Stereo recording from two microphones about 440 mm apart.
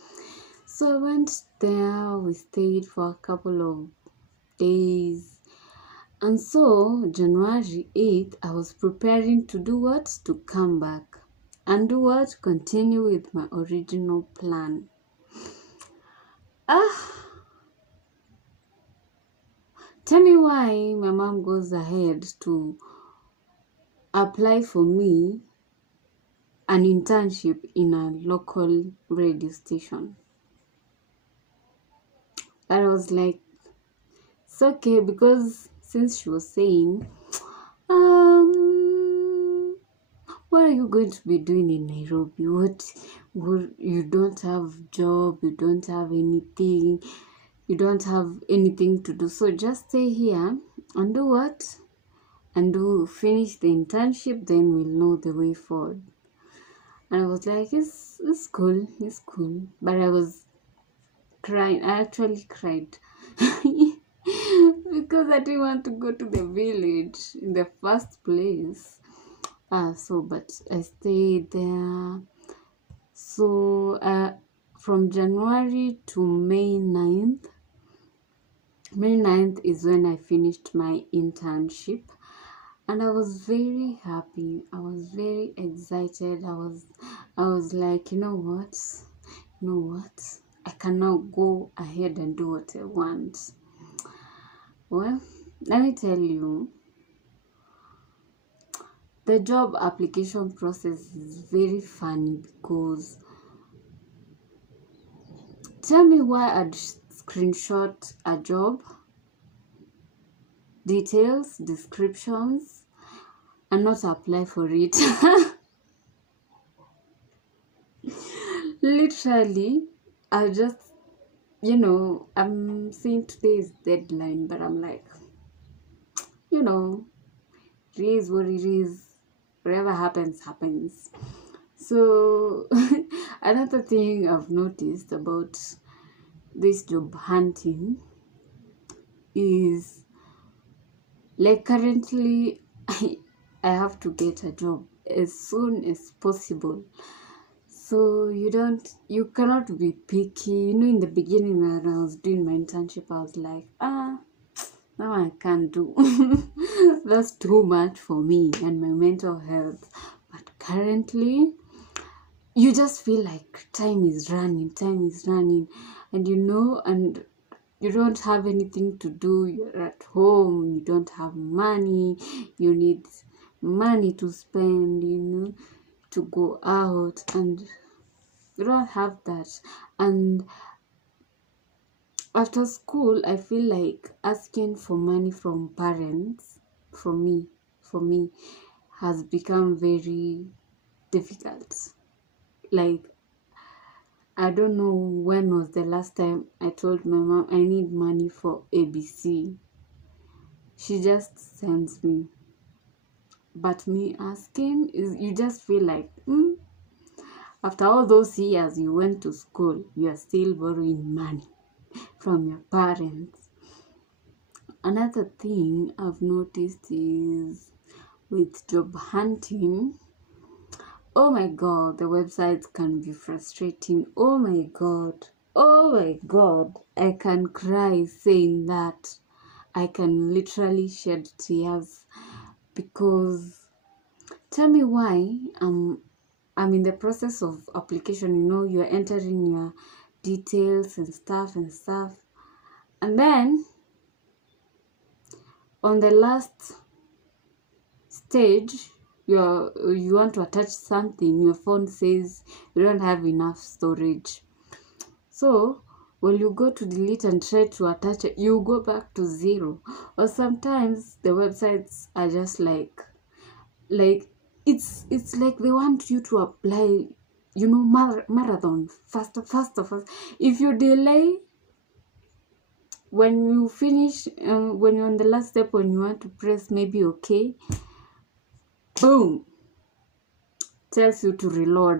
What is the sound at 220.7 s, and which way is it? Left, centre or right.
A woman's voice, right.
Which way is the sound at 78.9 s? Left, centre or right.
Right.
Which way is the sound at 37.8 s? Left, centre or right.
Right.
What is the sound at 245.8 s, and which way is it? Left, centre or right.
A woman's voice, right.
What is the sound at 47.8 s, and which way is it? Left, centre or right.
Speech, right.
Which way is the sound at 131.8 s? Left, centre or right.
Right.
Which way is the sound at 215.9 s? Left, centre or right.
Right.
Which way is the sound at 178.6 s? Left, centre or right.
Right.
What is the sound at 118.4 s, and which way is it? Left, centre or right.
A woman's voice, right.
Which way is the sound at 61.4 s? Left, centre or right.
Right.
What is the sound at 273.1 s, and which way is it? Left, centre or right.
Speech, right.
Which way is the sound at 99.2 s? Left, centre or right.
Right.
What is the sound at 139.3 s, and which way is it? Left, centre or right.
Speech, right.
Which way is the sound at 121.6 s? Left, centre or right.
Right.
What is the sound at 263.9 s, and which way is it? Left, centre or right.
Speech, right.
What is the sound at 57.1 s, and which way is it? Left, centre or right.
Speech, right.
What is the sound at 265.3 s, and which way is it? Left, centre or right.
Speech, right.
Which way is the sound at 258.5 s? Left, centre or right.
Right.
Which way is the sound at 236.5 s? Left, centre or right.
Right.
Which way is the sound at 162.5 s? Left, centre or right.
Right.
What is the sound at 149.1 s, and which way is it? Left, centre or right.
Speech, right.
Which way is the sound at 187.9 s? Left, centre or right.
Right.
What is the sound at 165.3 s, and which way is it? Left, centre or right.
Speech, right.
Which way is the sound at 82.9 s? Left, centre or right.
Right.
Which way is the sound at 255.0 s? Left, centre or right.
Right.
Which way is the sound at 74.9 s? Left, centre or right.
Right.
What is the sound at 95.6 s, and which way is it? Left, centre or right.
A woman's voice, right.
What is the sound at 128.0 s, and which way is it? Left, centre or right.
Speech, right.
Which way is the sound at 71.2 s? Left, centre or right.
Right.